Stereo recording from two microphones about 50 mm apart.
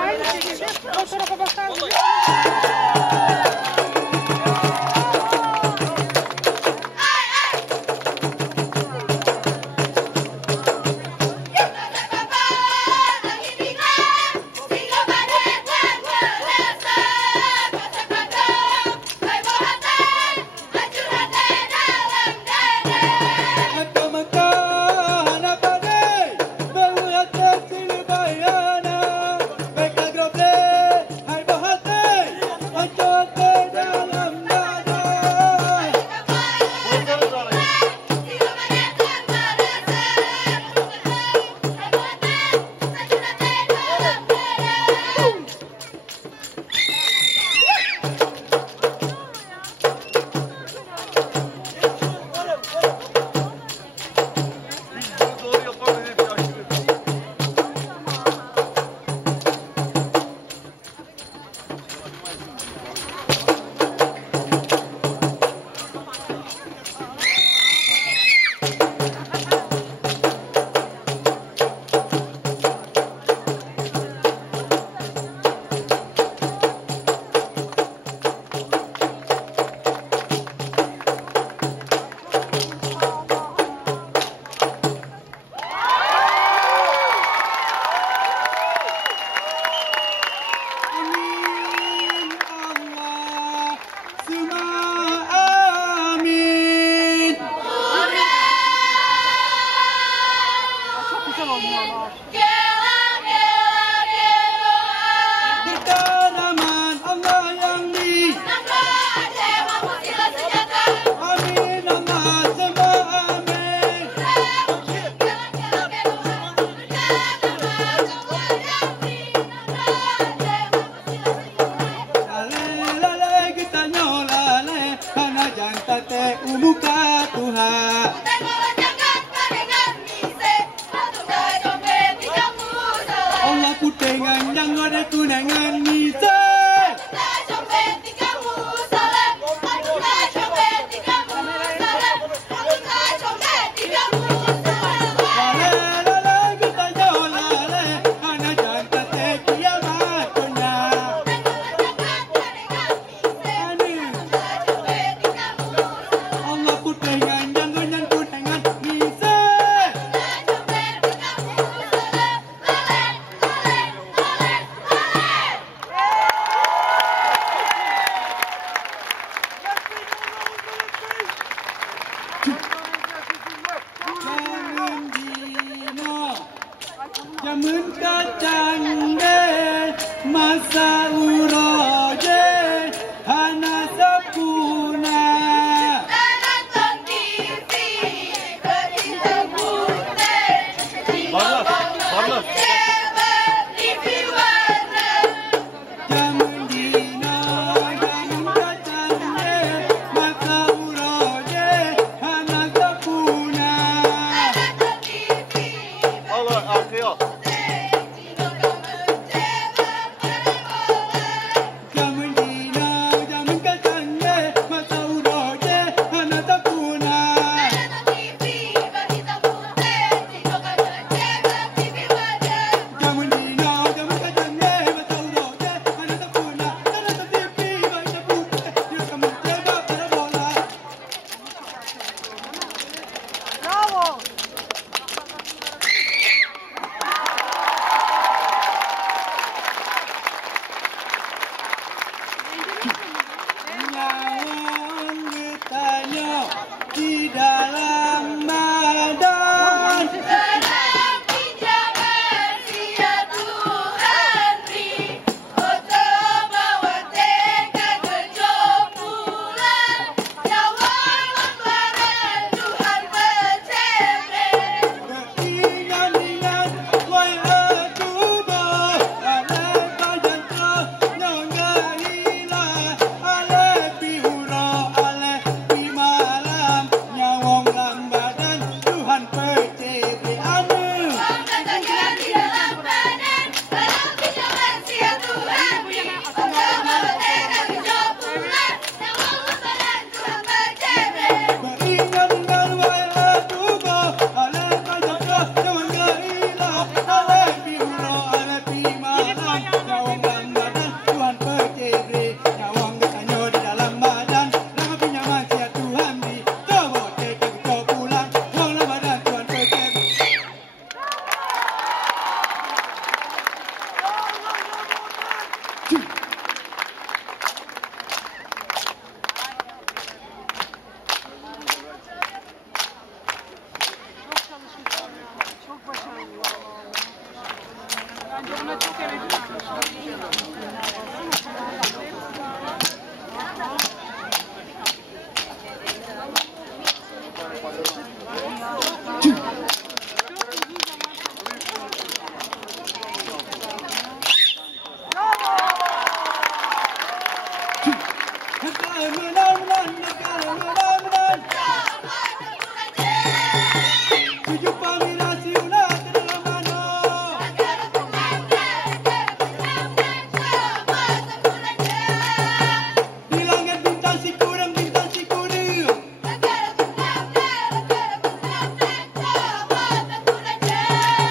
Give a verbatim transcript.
Aynı şekilde o tarafa bakar mısın? Jamun kacang de masa uroje hana sapuna.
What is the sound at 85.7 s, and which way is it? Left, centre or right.
Cheering, right.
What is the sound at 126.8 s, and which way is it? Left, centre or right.
Music, left.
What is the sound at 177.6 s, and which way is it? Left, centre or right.
Music, left.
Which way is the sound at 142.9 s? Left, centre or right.
Centre.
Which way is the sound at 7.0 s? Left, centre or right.
Centre.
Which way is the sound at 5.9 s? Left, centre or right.
Left.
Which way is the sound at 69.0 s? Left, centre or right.
Left.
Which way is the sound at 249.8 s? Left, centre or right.
Left.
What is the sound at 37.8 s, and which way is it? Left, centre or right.
Music, left.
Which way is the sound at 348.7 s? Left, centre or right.
Left.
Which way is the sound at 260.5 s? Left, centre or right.
Centre.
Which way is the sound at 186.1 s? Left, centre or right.
Centre.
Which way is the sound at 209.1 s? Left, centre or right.
Left.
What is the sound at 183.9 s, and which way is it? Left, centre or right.
Male singing, left.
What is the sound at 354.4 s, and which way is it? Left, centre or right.
Music, left.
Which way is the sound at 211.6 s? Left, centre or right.
Left.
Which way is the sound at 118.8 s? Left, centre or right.
Left.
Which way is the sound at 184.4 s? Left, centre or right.
Left.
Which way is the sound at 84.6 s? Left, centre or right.
Left.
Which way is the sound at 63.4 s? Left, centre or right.
Left.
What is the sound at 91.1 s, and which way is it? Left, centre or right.
Crowd, left.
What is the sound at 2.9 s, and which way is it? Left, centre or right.
Music, left.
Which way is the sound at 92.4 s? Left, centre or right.
Left.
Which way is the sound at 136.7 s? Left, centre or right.
Left.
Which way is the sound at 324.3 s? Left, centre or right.
Right.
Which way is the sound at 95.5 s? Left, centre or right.
Left.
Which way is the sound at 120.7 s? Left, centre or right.
Left.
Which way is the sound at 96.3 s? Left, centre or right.
Left.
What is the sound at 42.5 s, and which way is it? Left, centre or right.
Music, left.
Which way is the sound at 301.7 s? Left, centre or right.
Left.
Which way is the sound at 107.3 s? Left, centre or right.
Left.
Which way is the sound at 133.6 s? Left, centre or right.
Left.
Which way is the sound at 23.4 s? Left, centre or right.
Left.